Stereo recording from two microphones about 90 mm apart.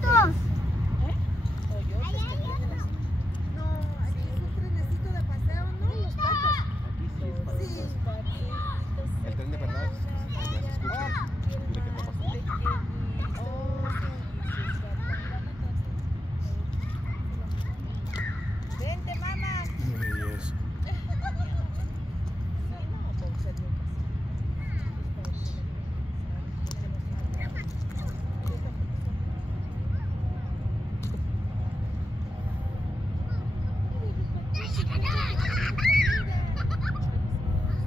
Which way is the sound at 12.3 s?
20° left (ahead or behind).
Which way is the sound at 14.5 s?
20° left (ahead or behind).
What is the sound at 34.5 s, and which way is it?
Honk, centre (ahead or behind).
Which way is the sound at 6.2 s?
40° left (ahead or behind).